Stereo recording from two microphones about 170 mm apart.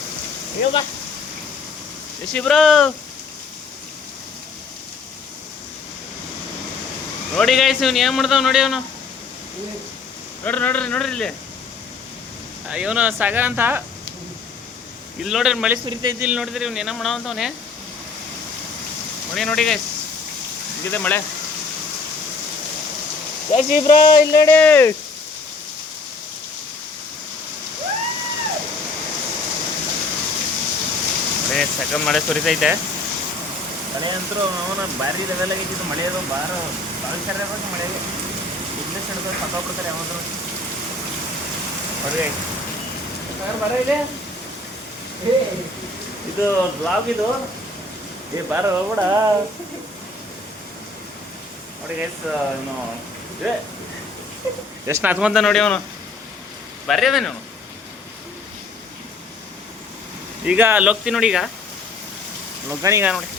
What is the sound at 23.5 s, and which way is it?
Speech, 50° left (ahead or behind).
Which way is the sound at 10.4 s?
10° left (ahead or behind).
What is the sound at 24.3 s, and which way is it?
Speech, 20° left (ahead or behind).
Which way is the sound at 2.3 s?
5° left (ahead or behind).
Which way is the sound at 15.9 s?
25° right (ahead or behind).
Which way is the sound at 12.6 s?
5° right (ahead or behind).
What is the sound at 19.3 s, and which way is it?
A man's voice, centre (ahead or behind).